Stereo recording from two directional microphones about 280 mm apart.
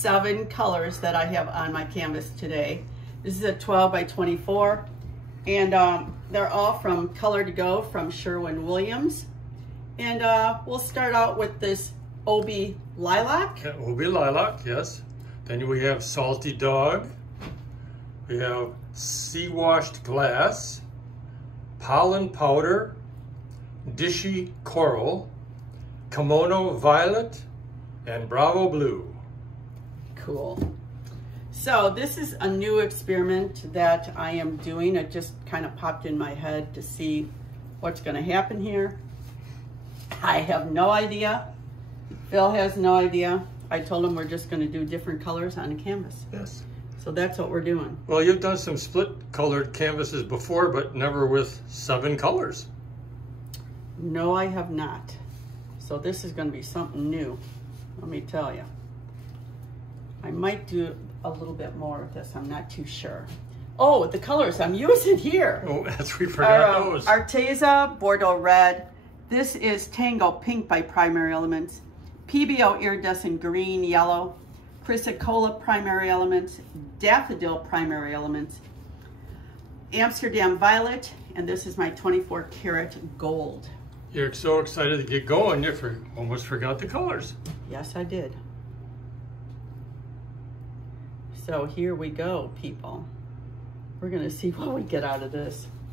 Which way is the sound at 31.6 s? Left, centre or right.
Centre.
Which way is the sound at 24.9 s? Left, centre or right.
Right.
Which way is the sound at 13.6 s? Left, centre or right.
Centre.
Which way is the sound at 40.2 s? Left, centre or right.
Centre.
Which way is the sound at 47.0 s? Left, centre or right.
Centre.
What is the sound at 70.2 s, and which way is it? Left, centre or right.
A woman's voice, centre.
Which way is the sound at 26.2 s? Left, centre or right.
Right.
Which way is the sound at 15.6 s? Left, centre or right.
Centre.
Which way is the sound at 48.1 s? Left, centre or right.
Centre.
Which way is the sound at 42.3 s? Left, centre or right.
Centre.